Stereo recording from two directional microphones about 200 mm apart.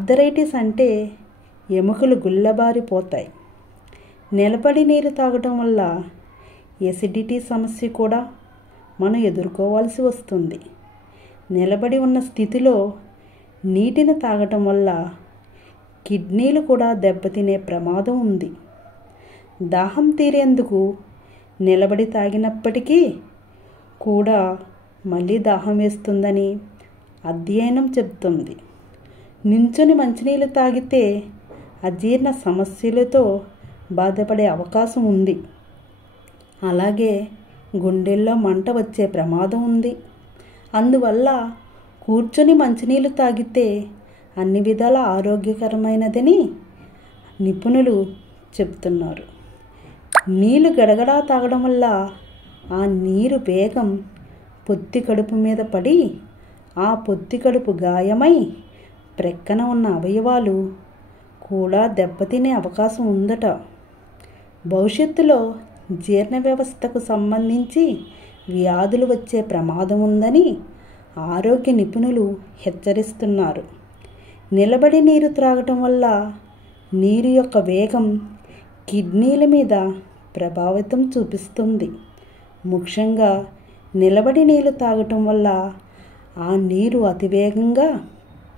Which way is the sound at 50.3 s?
35° left (ahead or behind).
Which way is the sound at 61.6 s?
35° left (ahead or behind).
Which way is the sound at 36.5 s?
35° left (ahead or behind).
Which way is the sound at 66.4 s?
35° left (ahead or behind).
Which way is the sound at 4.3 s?
35° left (ahead or behind).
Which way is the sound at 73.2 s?
40° left (ahead or behind).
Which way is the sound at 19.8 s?
35° left (ahead or behind).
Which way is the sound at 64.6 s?
35° left (ahead or behind).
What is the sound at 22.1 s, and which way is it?
A woman's voice, 35° left (ahead or behind).